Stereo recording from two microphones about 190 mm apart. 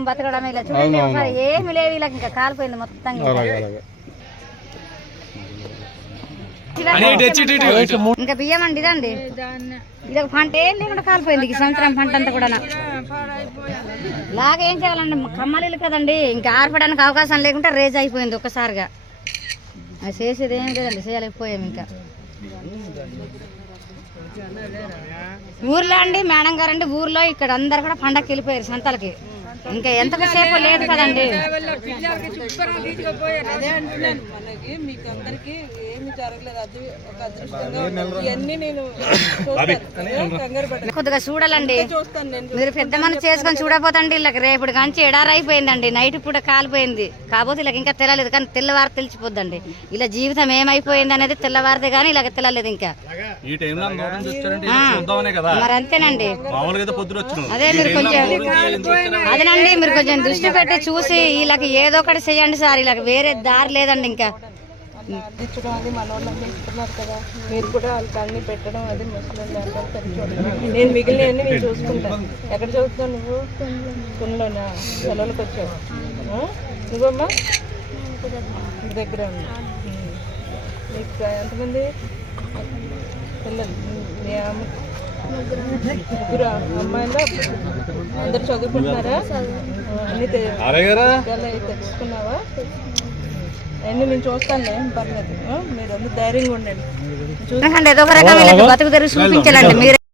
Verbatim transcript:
బతకడం ఇలా చూడండి ఒకసారి ఏమి లేవు ఇలా ఇంకా కాలిపోయింది మొత్తం ఇంకా బియ్యం అండి ఇదండి ఇది ఒక పంట ఏం లేకుండా కాలిపోయింది ఈ సంవత్సరం పంట అంతా కూడా లాగా ఏం చేయాలండి కమ్మలీలు కదండి ఇంకా ఆర్పడానికి అవకాశం లేకుండా రేజ్ అయిపోయింది ఒక్కసారిగా అది చేసేది ఏం లేదండి చేయలేకపోయాం ఇంకా ఊర్లో అండి మేడం గారండి ఊర్లో ఇక్కడ అందరు కూడా పండగకి వెళ్ళిపోయారు సంతలకి ఇంకా ఎంతసేపు లేదు కదండి అదే అంటున్నాను మనకి మీకు అందరికి ఏమి జరగలేదు ఒక అదృష్టంగా ఇవన్నీ నేను కొద్దిగా చూడాలండి మీరు పెద్ద మనసు చేసుకొని చూడపోతండి వీళ్ళకి రేపు కంచి ఎడారైపోయిందండి నైట్ పూట కాలిపోయింది కాకపోతే ఇలా ఇంకా తెల్లలేదు కానీ తెల్లవారు తెలిసిపోద్దండి ఇలా జీవితం ఏమైపోయింది అనేది తెల్లవారితే కానీ ఇలా తెల్లలేదు ఇంకా మరి అంతేనండి అదే మీరు కొంచెం అదేనండి మీరు కొంచెం దృష్టి పెట్టి చూసి వీళ్ళకి ఏదో ఒకటి చెయ్యండి సార్ వీళ్ళకి వేరే దారి లేదండి ఇంకా అందించడం అది మన వాళ్ళని ఇస్తున్నారు కదా మీరు కూడా వాళ్ళకి అన్ని పెట్టడం అది ముస్లిం నేను మిగిలిన నేను చూసుకుంటాను ఎక్కడ చదువుతావు నువ్వు స్కూల్లోనా సెలవులకు వచ్చావు నువ్వమ్మా దగ్గర ఉన్నా నీకు ఎంతమంది పిల్లలు మీ అమ్మ ముగ్గురు అమ్మాయిలు అందరు చదువుకుంటున్నారా అన్ని తెచ్చుకున్నావా అన్ని నేను చూస్తానులే పర్లేదు మీరు అందరూ ధైర్యంగా ఉండండి చూడండి ఏదో ఒక రకం బతుకు తెరిగి చూపించాలండి మీరు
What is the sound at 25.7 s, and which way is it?
A woman's voice, 30° left (ahead or behind).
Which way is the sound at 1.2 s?
10° right (ahead or behind).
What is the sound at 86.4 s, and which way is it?
Speech, 35° left (ahead or behind).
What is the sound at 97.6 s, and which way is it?
Speech, 20° left (ahead or behind).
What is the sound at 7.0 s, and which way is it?
Speech, 35° left (ahead or behind).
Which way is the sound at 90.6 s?
45° left (ahead or behind).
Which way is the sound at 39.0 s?
70° left (ahead or behind).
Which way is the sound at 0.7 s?
60° left (ahead or behind).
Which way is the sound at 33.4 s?
40° left (ahead or behind).